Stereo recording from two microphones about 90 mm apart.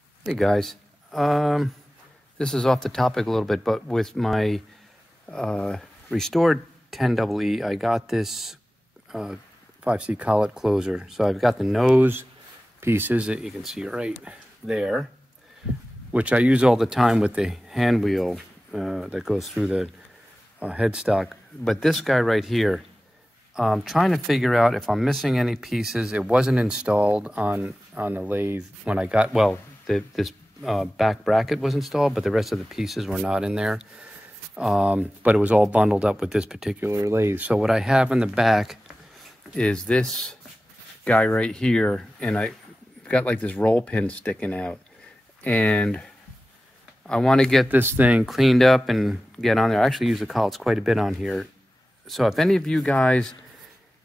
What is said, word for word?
Hey guys, um, this is off the topic a little bit, but with my uh, restored ten E E, I got this uh, five C collet closer. So I've got the nose pieces that you can see right there, which I use all the time with the hand wheel uh, that goes through the uh, headstock. But this guy right here, I'm trying to figure out if I'm missing any pieces. It wasn't installed on, on the lathe when I got, well, the, this uh, back bracket was installed, but the rest of the pieces were not in there. Um, but it was all bundled up with this particular lathe. So what I have in the back is this guy right here, and I got like this roll pin sticking out. And I want to get this thing cleaned up and get on there. I actually use the collets quite a bit on here. So if any of you guys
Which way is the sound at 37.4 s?
10° right (ahead or behind).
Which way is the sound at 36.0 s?
5° right (ahead or behind).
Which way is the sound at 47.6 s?
20° right (ahead or behind).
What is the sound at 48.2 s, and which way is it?
Speech, centre (ahead or behind).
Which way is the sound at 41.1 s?
10° left (ahead or behind).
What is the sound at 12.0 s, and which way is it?
Speech, 25° right (ahead or behind).